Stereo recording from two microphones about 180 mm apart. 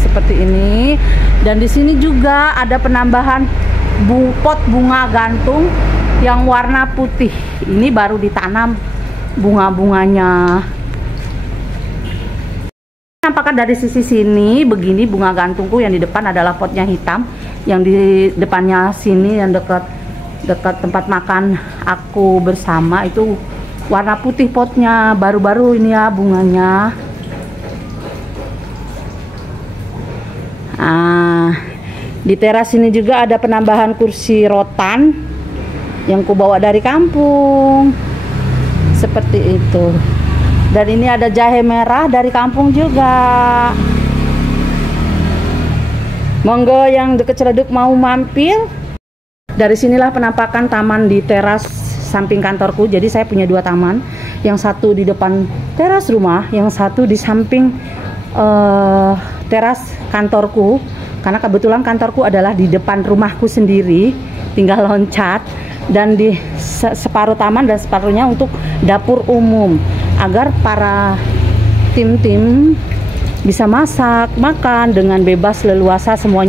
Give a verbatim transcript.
seperti ini. Dan di sini juga ada penambahan bu pot bunga gantung yang warna putih. Ini baru ditanam bunga-bunganya. Nampaknya dari sisi sini begini bunga gantungku. Yang di depan adalah potnya hitam, yang di depannya sini yang dekat dekat tempat makan aku bersama itu warna putih potnya, baru-baru ini ya bunganya. Nah, di teras ini juga ada penambahan kursi rotan yang ku bawa dari kampung. Seperti itu. Dan ini ada jahe merah dari kampung juga. Monggo yang deket Ciledug mau mampir. Dari sinilah penampakan taman di teras samping kantorku. Jadi saya punya dua taman, yang satu di depan teras rumah, yang satu di samping uh, teras kantorku. Karena kebetulan kantorku adalah di depan rumahku sendiri, tinggal loncat. Dan di separuh taman dan separuhnya untuk dapur umum, agar para tim-tim bisa masak, makan dengan bebas leluasa semuanya.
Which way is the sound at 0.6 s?
15° left (ahead or behind).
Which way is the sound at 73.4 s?
10° right (ahead or behind).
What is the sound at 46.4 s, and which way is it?
Speech, centre (ahead or behind).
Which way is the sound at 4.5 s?
10° left (ahead or behind).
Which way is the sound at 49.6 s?
Centre (ahead or behind).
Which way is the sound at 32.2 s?
Centre (ahead or behind).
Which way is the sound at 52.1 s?
10° right (ahead or behind).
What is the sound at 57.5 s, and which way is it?
A woman's voice, 15° right (ahead or behind).